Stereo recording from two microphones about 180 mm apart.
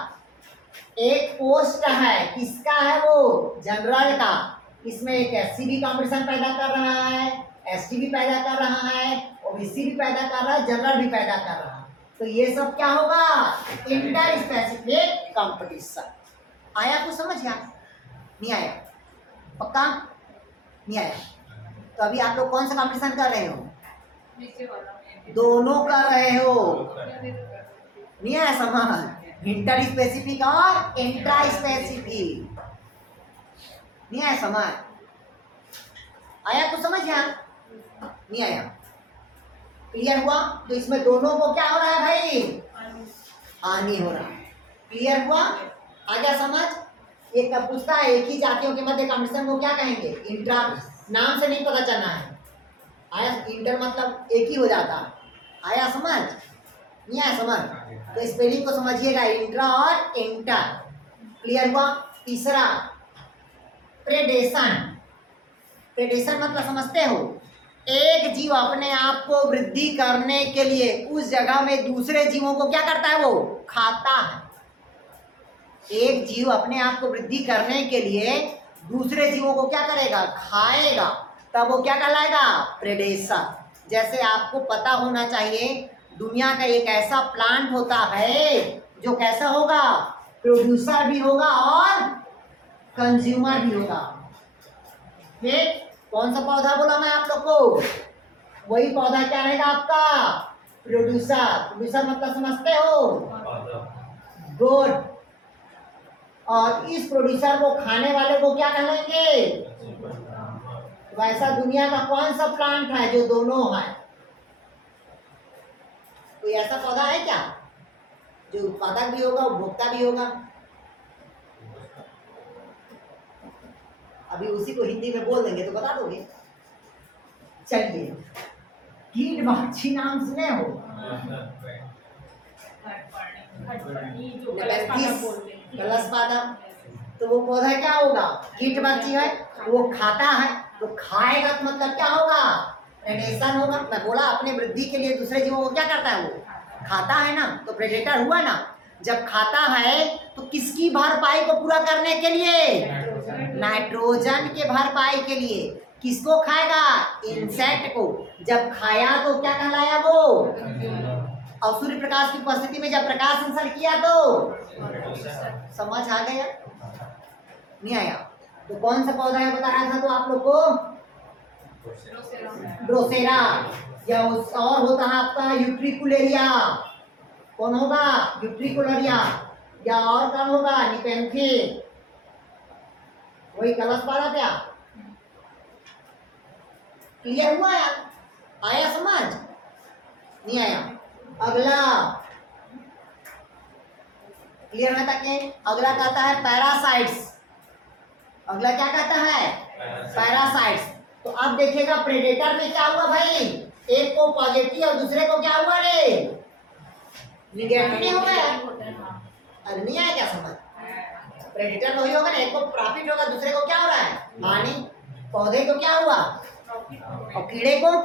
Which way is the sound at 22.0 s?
15° left (ahead or behind).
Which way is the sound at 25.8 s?
20° left (ahead or behind).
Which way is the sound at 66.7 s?
Centre (ahead or behind).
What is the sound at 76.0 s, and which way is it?
A woman's voice, 5° left (ahead or behind).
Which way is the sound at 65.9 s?
20° right (ahead or behind).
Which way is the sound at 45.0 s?
35° right (ahead or behind).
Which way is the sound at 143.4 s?
25° right (ahead or behind).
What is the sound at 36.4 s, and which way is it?
A woman's voice, 5° right (ahead or behind).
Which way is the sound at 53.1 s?
30° right (ahead or behind).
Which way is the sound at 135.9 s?
30° right (ahead or behind).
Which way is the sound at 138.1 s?
15° right (ahead or behind).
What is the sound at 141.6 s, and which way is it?
A woman's voice, 20° right (ahead or behind).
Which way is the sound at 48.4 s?
30° right (ahead or behind).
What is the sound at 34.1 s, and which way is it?
A woman's voice, 20° left (ahead or behind).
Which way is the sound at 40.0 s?
25° right (ahead or behind).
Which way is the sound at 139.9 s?
10° right (ahead or behind).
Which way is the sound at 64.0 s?
20° right (ahead or behind).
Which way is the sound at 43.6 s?
20° right (ahead or behind).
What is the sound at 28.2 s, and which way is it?
A woman's voice, 10° left (ahead or behind).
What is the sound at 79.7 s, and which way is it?
A woman's voice, 20° right (ahead or behind).